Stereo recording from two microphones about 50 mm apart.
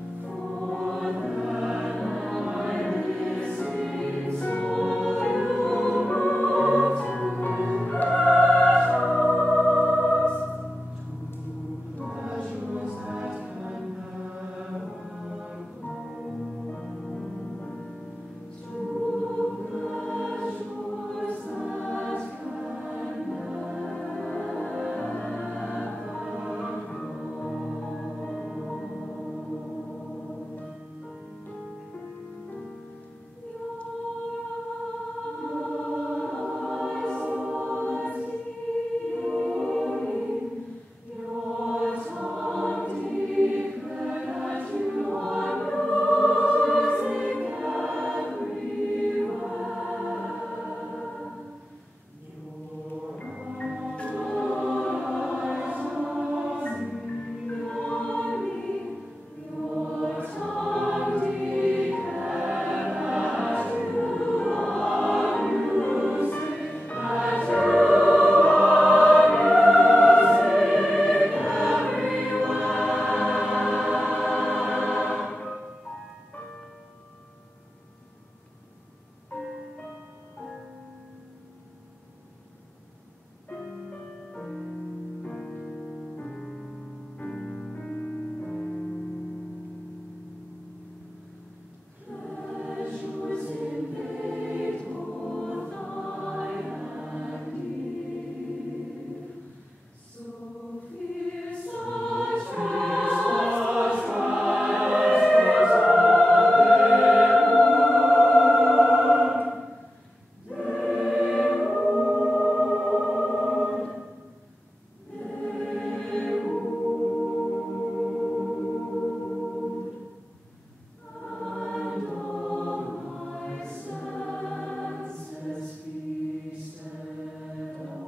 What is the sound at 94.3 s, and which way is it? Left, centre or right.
Choir, right.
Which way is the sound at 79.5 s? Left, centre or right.
Centre.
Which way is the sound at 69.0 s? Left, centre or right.
Right.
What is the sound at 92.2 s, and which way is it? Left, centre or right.
Choir, centre.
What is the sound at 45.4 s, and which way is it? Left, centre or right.
Music, centre.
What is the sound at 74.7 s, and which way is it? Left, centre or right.
Choir, right.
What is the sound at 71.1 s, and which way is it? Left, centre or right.
Choir, centre.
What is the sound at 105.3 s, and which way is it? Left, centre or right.
Choir, right.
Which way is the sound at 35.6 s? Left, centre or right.
Centre.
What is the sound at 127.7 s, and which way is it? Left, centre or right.
Music, centre.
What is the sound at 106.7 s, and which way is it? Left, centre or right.
Music, centre.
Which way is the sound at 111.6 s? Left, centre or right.
Centre.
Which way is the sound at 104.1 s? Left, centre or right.
Centre.